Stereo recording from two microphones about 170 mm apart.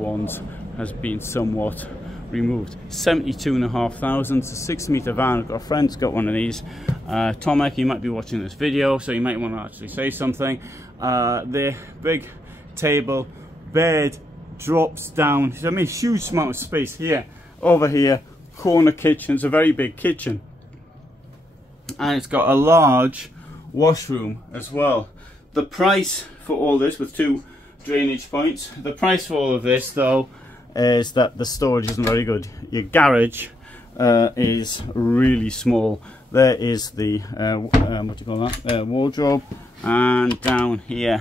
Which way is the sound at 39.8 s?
10° left (ahead or behind).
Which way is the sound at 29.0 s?
Centre (ahead or behind).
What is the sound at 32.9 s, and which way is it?
Speech, 10° left (ahead or behind).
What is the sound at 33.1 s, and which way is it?
Speech, 10° right (ahead or behind).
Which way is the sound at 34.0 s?
20° left (ahead or behind).